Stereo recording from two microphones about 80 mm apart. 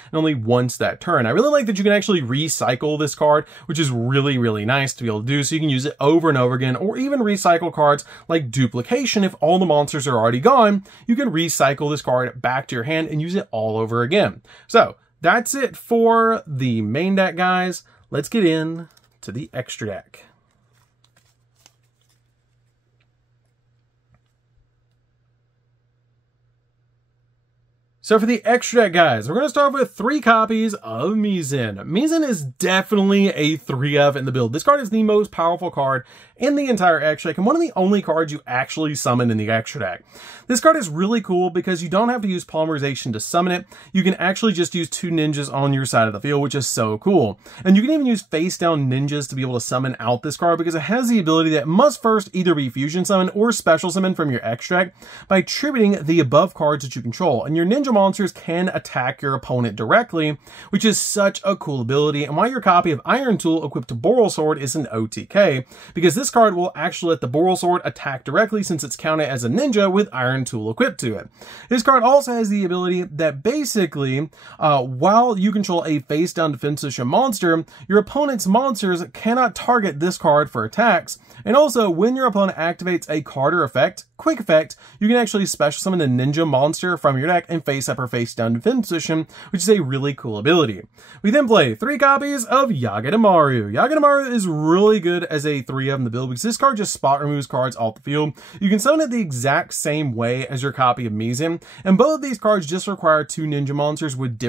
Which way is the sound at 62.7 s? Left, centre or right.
Right.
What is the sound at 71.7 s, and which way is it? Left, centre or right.
Speech, right.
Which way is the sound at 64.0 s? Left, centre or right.
Right.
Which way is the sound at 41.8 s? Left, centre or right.
Right.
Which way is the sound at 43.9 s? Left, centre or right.
Right.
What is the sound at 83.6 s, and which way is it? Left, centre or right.
Speech, right.